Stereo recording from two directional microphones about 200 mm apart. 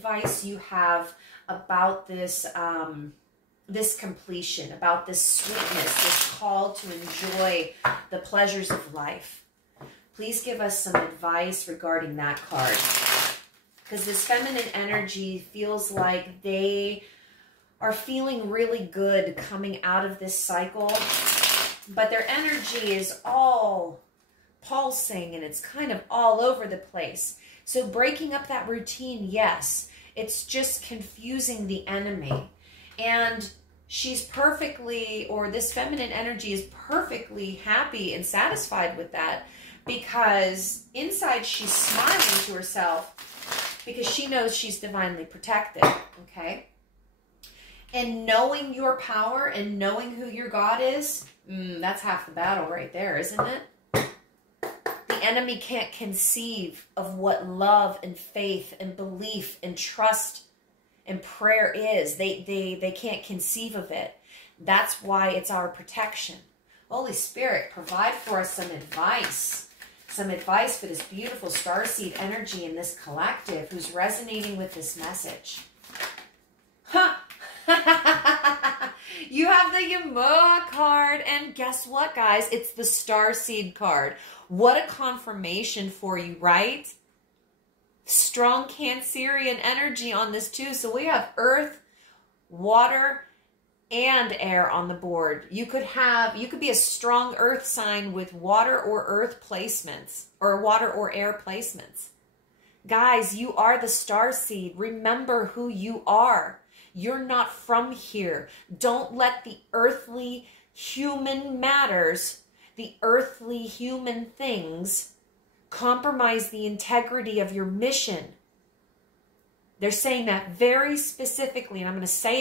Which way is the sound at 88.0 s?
35° left (ahead or behind).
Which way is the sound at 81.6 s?
40° left (ahead or behind).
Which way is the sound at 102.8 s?
35° left (ahead or behind).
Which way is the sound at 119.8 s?
35° left (ahead or behind).